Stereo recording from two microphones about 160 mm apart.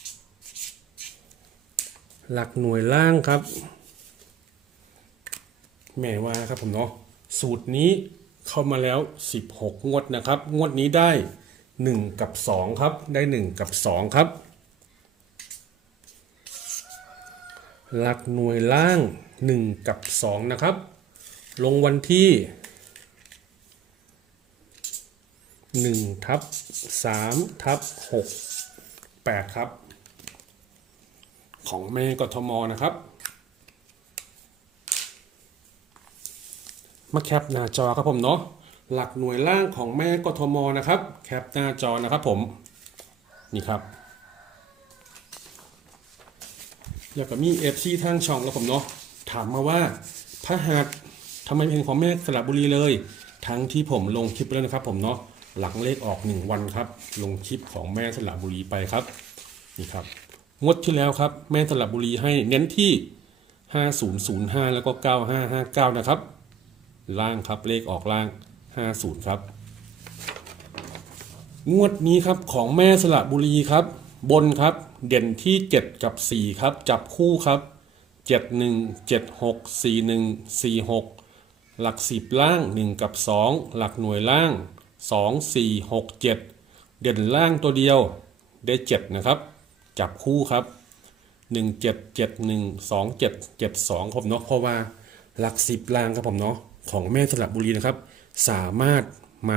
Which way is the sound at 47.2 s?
40° right (ahead or behind).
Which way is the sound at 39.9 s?
50° right (ahead or behind).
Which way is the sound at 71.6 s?
45° right (ahead or behind).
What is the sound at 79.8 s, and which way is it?
Speech, 40° right (ahead or behind).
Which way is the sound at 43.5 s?
35° right (ahead or behind).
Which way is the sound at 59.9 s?
40° right (ahead or behind).